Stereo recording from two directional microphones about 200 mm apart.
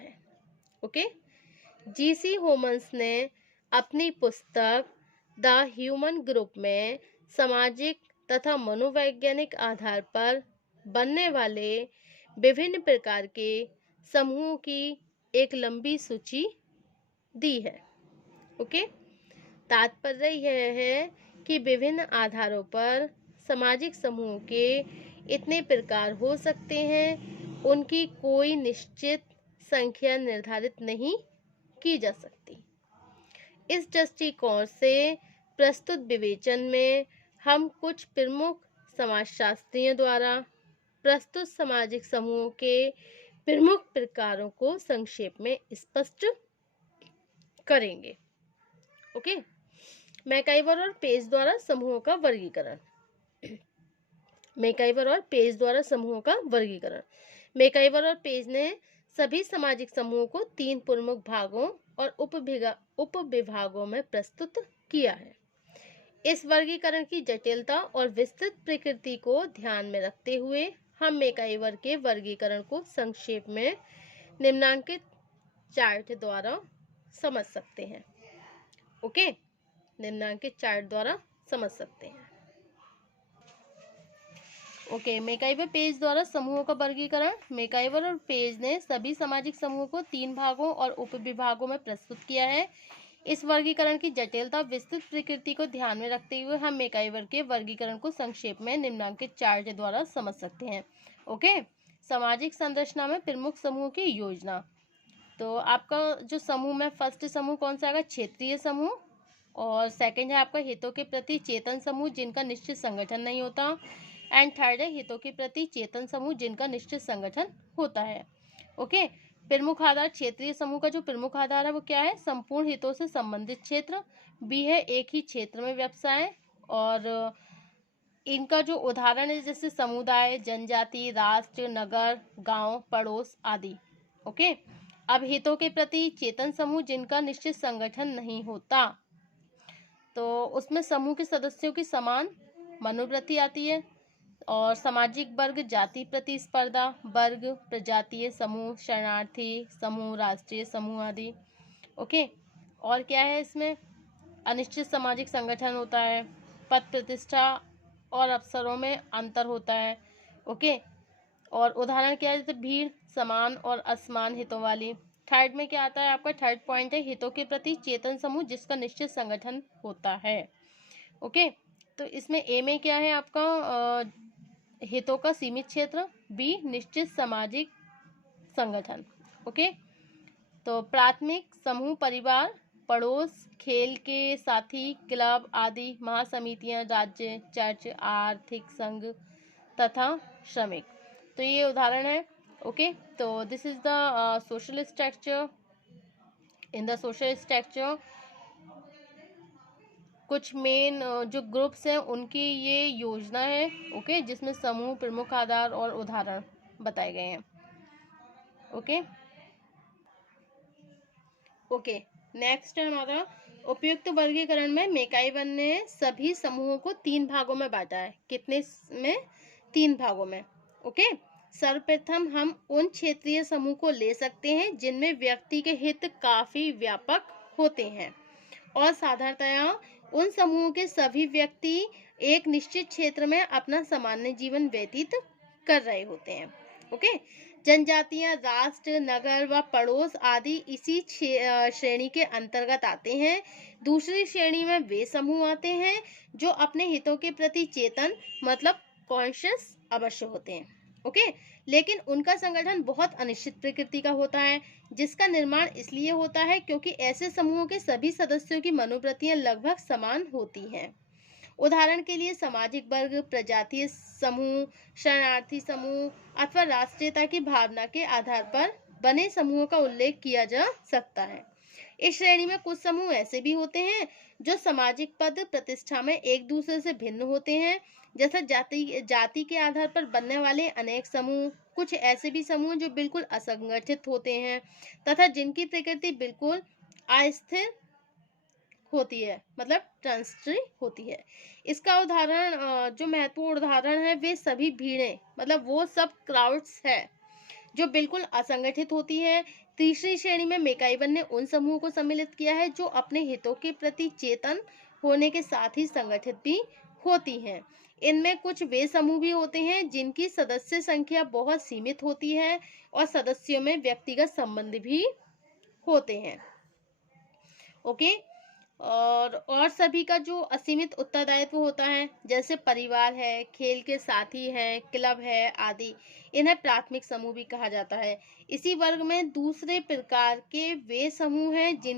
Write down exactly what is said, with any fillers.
है। Okay, GC Homans ने अपनी पुस्तक द ह्यूमन ग्रुप में सामाजिक तथा मनोवैज्ञानिक आधार पर बनने वाले विभिन्न प्रकार के समूहों की एक लंबी सूची दी है। ओके, तात्पर्य यह है कि विभिन्न आधारों पर सामाजिक समूहों के इतने प्रकार हो सकते हैं, उनकी कोई निश्चित संख्या निर्धारित नहीं की जा सकती। इस दृष्टिकोण से प्रस्तुत विवेचन में हम कुछ प्रमुख समाजशास्त्रियों द्वारा प्रस्तुत सामाजिक समूहों के प्रमुख प्रकारों को संक्षेप में स्पष्ट करेंगे। ओके, मैकाइवर और पेज द्वारा समूहों का वर्गीकरण। मैकाइवर और पेज द्वारा समूहों का वर्गीकरण। मैकाइवर और पेज ने सभी सामाजिक समूहों को तीन प्रमुख भागों और उप विभागों में प्रस्तुत किया है। इस वर्गीकरण की जटिलता और विस्तृत प्रकृति को ध्यान में रखते हुए हम मैकाइवर के वर्गीकरण को संक्षेप में निम्नांकित चार्ट द्वारा समझ सकते हैं। ओके, निम्नांकित चार्ट द्वारा समझ सकते हैं। ओके, मैकाइवर पेज द्वारा समूहों का वर्गीकरण। मैकाइवर और पेज ने सभी सामाजिक समूहों को तीन भागों और उप विभागों में प्रस्तुत किया है। इस वर्गीकरण की जटिलता विस्तृत प्रकृति को ध्यान में रखते हुए हम मैकाइवर के वर्गीकरण को संक्षेप में निम्नांकित चार्ट द्वारा समझ सकते हैं। ओके, सामाजिक संरचना में प्रमुख समूह की योजना। तो आपका जो समूह में फर्स्ट समूह कौन सा आएगा? क्षेत्रीय समूह। और सेकंड है आपका हितों के प्रति चेतन समूह जिनका निश्चित संगठन नहीं होता। एंड थर्ड है हितों के प्रति चेतन समूह जिनका निश्चित संगठन होता है। ओके, प्रमुख आधार क्षेत्रीय समूह का जो प्रमुख आधार है वो क्या है? संपूर्ण हितों से संबंधित क्षेत्र। बी है एक ही क्षेत्र में व्यवसाय। और इनका जो उदाहरण है जैसे समुदाय, जनजाति, राष्ट्र, नगर, गांव, पड़ोस आदि। ओके, अब हितों के प्रति चेतन समूह जिनका निश्चित संगठन नहीं होता, तो उसमें समूह के सदस्यों की समान मनोवृत्ति आती है। और सामाजिक वर्ग, जाति प्रतिस्पर्धा वर्ग, प्रजातीय समूह, शरणार्थी समूह, राष्ट्रीय समूह आदि। ओके, और क्या है इसमें? अनिश्चित सामाजिक संगठन होता है, पद प्रतिष्ठा और अवसरों में अंतर होता है। ओके, और उदाहरण क्या है? जैसे भीड़, समान और असमान हितों वाली। थर्ड में क्या आता है आपका? थर्ड पॉइंट है हितों के प्रति चेतन समूह जिसका निश्चित संगठन होता है। ओके, तो इसमें ए में क्या है आपका? आ, हितों का सीमित क्षेत्र। बी निश्चित सामाजिक संगठन। ओके, तो प्राथमिक समूह परिवार, पड़ोस, खेल के साथी, क्लब आदि, महासमितियां, राज्य, चर्च, आर्थिक संघ तथा श्रमिक। तो ये उदाहरण है। ओके, तो this is the social structure. In the social structure कुछ मेन जो ग्रुप्स हैं उनकी ये योजना है। ओके, जिसमें समूह, प्रमुख आधार और उदाहरण बताए गए हैं। ओके ओके नेक्स्ट है हमारा उपयुक्त वर्गीकरण में मैकइवर ने सभी समूहों को तीन भागों में बांटा है। कितने में? तीन भागों में। ओके, सर्वप्रथम हम उन क्षेत्रीय समूह को ले सकते हैं जिनमें व्यक्ति के हित काफी व्यापक होते हैं और साधारणतया उन समूहों के सभी व्यक्ति एक निश्चित क्षेत्र में अपना सामान्य जीवन व्यतीत कर रहे होते हैं। ओके, जनजातियां, राष्ट्र, नगर व पड़ोस आदि इसी श्रेणी के अंतर्गत आते हैं। दूसरी श्रेणी में वे समूह आते हैं जो अपने हितों के प्रति चेतन मतलब कॉन्शियस अवश्य होते हैं। ओके, लेकिन उनका संगठन बहुत अनिश्चित प्रकृति का होता है, जिसका निर्माण इसलिए होता है क्योंकि ऐसे समूहों के सभी सदस्यों की मनोवृत्तियां लगभग समान होती हैं। उदाहरण के लिए सामाजिक वर्ग, प्रजातीय समूह, शरणार्थी समूह अथवा राष्ट्रीयता की भावना के आधार पर बने समूहों का उल्लेख किया जा सकता है। इस श्रेणी में कुछ समूह ऐसे भी होते हैं जो सामाजिक पद प्रतिष्ठा में एक दूसरे से भिन्न होते हैं, जैसे जाति जाति के आधार पर बनने वाले अनेक समूह। कुछ ऐसे भी समूह जो बिल्कुल असंगठित होते हैं तथा जिनकी प्रकृति बिल्कुल अस्थिर होती है, मतलब ट्रांजिटरी होती है। इसका उदाहरण जो महत्वपूर्ण उदाहरण है वे सभी भीड़ें, मतलब वो सब क्राउड्स है जो बिल्कुल असंगठित होती है। तीसरी श्रेणी में मैकइवर ने उन समूहों को सम्मिलित किया है जो अपने हितों के प्रति चेतन होने के साथ ही संगठित भी होती हैं। इनमें कुछ वे समूह भी होते हैं जिनकी सदस्य संख्या बहुत सीमित होती है और सदस्यों में व्यक्तिगत संबंध भी होते हैं। ओके, और और सभी का जो असीमित उत्तरदायित्व होता है, जैसे परिवार है, खेल के साथी हैं, क्लब है आदि, इन्हें प्राथमिक समूह भी कहा जाता है। इसी वर्ग में दूसरे प्रकार के वे समूह हैं जिन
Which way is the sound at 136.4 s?
20° left (ahead or behind).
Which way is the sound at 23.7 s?
40° left (ahead or behind).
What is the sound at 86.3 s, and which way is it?
Speech, 20° left (ahead or behind).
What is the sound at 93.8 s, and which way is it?
Speech, 25° left (ahead or behind).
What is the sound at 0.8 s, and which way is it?
A woman's voice, 45° left (ahead or behind).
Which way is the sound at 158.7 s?
20° left (ahead or behind).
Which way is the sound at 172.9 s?
20° left (ahead or behind).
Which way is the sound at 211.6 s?
40° left (ahead or behind).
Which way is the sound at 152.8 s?
25° left (ahead or behind).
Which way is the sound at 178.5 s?
25° left (ahead or behind).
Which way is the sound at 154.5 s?
20° left (ahead or behind).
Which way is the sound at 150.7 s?
20° left (ahead or behind).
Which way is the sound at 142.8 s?
20° left (ahead or behind).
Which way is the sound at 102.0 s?
20° left (ahead or behind).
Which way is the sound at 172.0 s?
20° left (ahead or behind).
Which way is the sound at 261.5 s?
50° left (ahead or behind).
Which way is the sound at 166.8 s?
20° left (ahead or behind).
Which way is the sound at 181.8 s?
20° left (ahead or behind).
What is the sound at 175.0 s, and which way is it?
Speech, 20° left (ahead or behind).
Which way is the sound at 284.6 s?
50° left (ahead or behind).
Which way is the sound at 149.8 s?
15° left (ahead or behind).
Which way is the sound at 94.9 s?
20° left (ahead or behind).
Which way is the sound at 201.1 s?
15° left (ahead or behind).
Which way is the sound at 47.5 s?
45° left (ahead or behind).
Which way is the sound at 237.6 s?
50° left (ahead or behind).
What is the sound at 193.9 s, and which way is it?
A woman's voice, 20° left (ahead or behind).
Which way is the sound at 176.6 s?
20° left (ahead or behind).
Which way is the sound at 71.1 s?
40° left (ahead or behind).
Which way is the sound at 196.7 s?
20° left (ahead or behind).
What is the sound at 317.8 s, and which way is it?
Speech, 50° left (ahead or behind).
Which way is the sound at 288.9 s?
50° left (ahead or behind).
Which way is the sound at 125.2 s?
20° left (ahead or behind).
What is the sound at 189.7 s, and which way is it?
A woman's voice, 20° left (ahead or behind).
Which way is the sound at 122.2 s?
20° left (ahead or behind).